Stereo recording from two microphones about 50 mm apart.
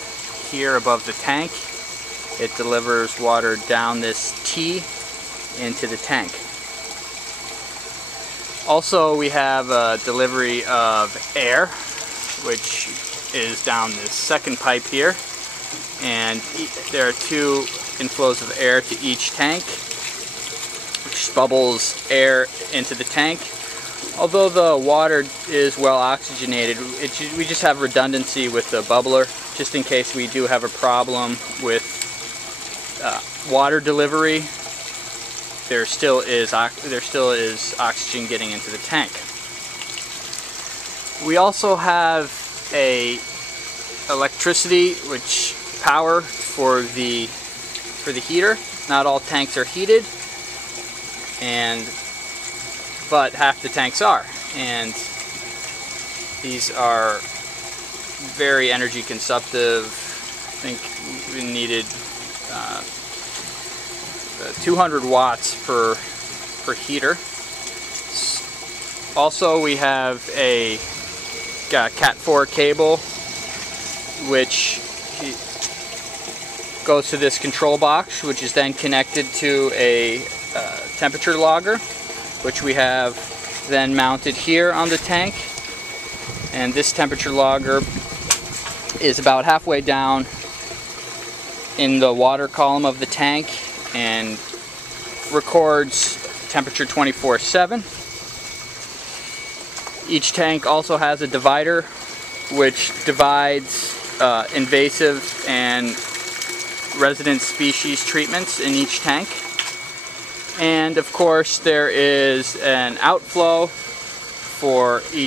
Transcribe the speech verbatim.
here above the tank. It delivers water down this T into the tank. Also, we have a delivery of air, which is down this second pipe here, and there are two inflows of air to each tank, which bubbles air into the tank. Although the water is well oxygenated, it, we just have redundancy with the bubbler, just in case we do have a problem with uh, water delivery. There still is there still is oxygen getting into the tank. We also have a electricity, which power for the for the heater. Not all tanks are heated, and but half the tanks are, and these are very energy consumptive. I think we needed uh, two hundred watts per per heater. Also, we have a cat four cable, which goes to this control box, which is then connected to a uh, temperature logger, which we have then mounted here on the tank. And this temperature logger is about halfway down in the water column of the tank and records temperature twenty-four seven. Each tank also has a divider, which divides uh, invasive and resident species treatments in each tank. And of course, there is an outflow for each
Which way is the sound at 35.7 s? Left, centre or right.
Centre.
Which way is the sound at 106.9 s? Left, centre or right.
Centre.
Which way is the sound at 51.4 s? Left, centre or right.
Centre.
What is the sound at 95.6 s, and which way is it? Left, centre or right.
Speech, centre.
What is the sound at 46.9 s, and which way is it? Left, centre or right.
Speech, centre.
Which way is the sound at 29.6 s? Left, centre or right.
Right.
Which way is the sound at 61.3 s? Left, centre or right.
Centre.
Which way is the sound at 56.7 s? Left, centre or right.
Centre.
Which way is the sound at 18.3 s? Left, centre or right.
Centre.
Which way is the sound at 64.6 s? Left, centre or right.
Centre.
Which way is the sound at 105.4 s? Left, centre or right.
Centre.